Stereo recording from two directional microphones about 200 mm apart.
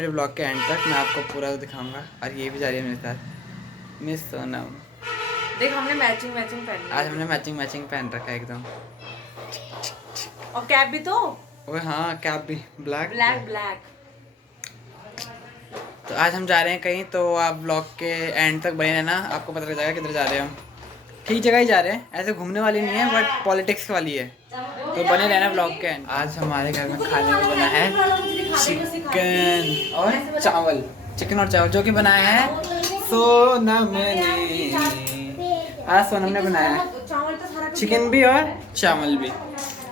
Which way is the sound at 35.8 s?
10° right (ahead or behind).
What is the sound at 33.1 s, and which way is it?
A woman's voice, 20° right (ahead or behind).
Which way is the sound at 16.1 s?
5° left (ahead or behind).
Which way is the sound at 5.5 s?
15° right (ahead or behind).